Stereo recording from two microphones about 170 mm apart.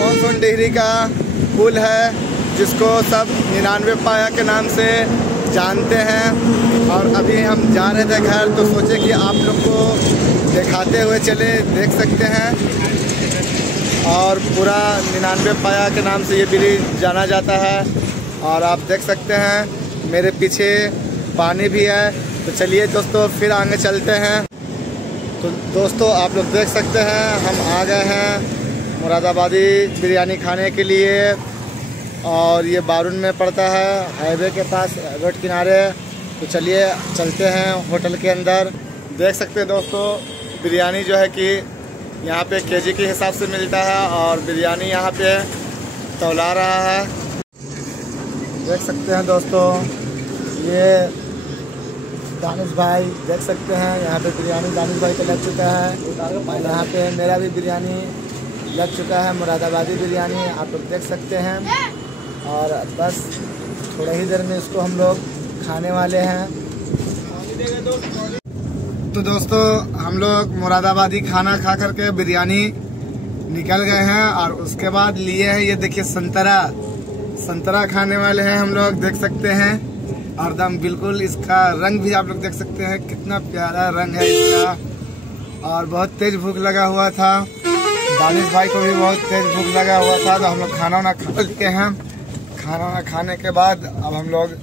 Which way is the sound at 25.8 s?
5° right (ahead or behind).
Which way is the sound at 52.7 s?
20° right (ahead or behind).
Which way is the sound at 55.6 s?
25° right (ahead or behind).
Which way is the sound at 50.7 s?
15° right (ahead or behind).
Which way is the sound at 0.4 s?
Centre (ahead or behind).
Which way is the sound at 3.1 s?
Centre (ahead or behind).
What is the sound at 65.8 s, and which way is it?
Speech, 20° right (ahead or behind).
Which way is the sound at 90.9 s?
15° right (ahead or behind).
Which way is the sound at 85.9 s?
5° right (ahead or behind).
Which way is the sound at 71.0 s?
Centre (ahead or behind).